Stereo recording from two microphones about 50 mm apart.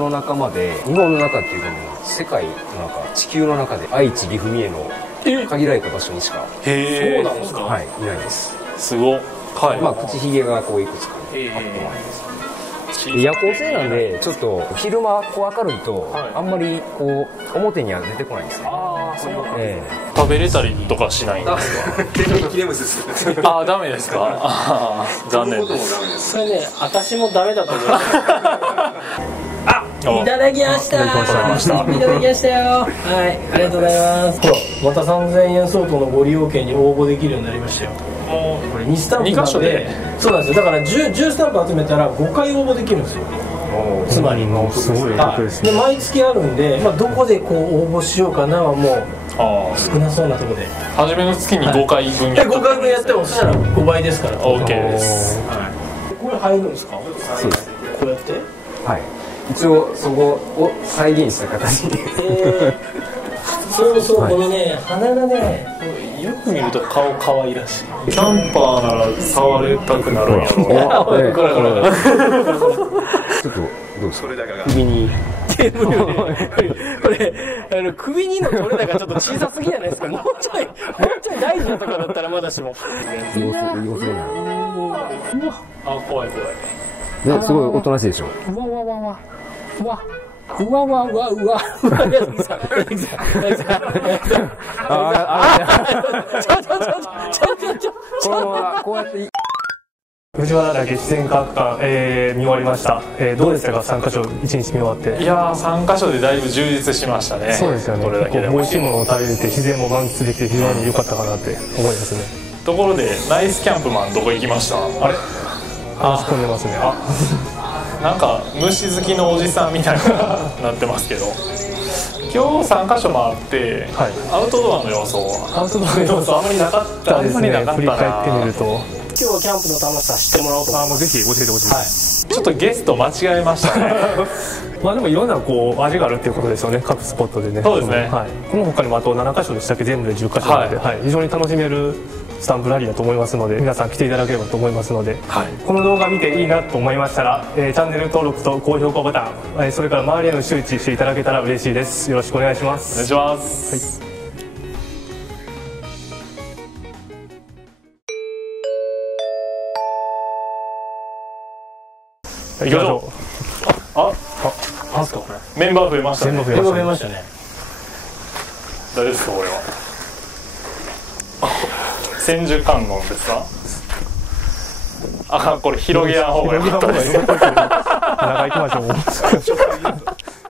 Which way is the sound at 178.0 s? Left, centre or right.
Centre.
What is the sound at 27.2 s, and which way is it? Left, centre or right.
A woman's voice, left.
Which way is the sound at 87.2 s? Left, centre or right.
Left.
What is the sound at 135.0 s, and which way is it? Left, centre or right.
Speech, left.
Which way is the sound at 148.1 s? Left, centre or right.
Centre.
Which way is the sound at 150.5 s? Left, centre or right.
Left.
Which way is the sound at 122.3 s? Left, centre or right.
Centre.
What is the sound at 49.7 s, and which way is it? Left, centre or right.
A man's voice, left.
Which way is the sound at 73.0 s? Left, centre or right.
Left.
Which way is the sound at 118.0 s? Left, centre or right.
Centre.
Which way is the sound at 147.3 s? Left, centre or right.
Centre.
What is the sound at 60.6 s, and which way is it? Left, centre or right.
Speech, right.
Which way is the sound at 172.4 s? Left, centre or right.
Right.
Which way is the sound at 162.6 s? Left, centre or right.
Right.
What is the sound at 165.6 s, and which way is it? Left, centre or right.
Speech, right.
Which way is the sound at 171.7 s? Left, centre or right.
Left.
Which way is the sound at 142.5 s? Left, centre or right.
Centre.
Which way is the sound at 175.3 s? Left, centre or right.
Centre.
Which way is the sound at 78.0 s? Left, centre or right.
Left.